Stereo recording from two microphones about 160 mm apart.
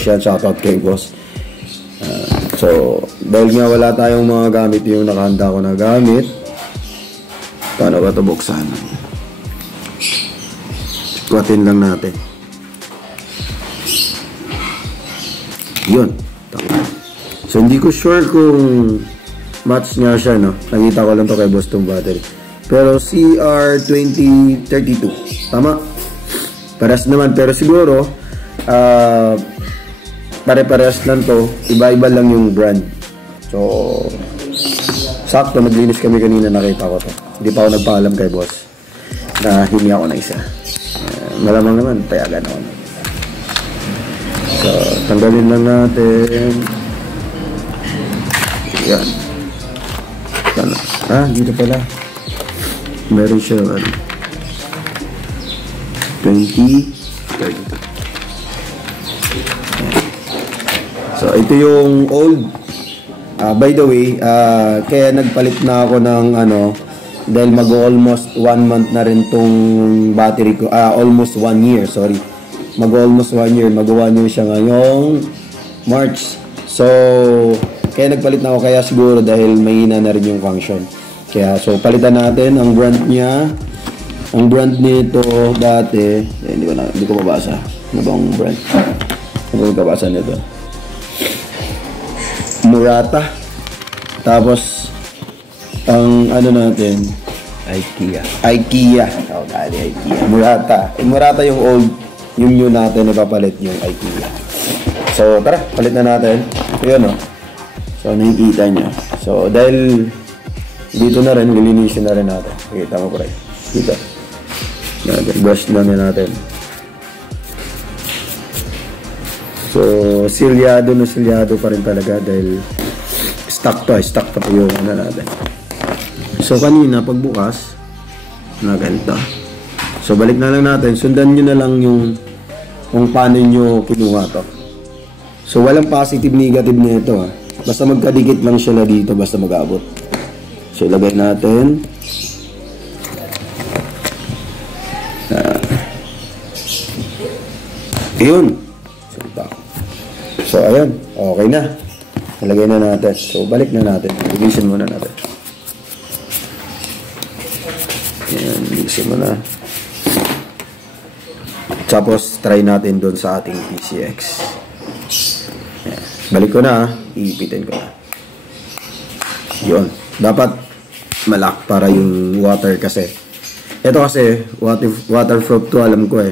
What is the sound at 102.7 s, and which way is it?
A man's voice, 20° right (ahead or behind).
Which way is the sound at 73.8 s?
Centre (ahead or behind).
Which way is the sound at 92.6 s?
15° right (ahead or behind).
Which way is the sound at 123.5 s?
10° right (ahead or behind).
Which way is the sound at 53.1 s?
Centre (ahead or behind).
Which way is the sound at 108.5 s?
Centre (ahead or behind).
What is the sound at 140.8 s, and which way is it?
Speech, 10° right (ahead or behind).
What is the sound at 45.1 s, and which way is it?
A man's voice, 10° right (ahead or behind).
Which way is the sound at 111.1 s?
15° right (ahead or behind).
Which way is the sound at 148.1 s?
15° right (ahead or behind).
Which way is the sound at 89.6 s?
20° right (ahead or behind).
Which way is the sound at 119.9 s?
Centre (ahead or behind).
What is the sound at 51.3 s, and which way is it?
Speech, 10° left (ahead or behind).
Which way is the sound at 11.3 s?
15° right (ahead or behind).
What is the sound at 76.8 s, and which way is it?
Speech, 25° right (ahead or behind).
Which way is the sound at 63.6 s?
15° right (ahead or behind).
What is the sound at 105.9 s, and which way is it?
Speech, 15° right (ahead or behind).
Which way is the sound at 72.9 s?
15° right (ahead or behind).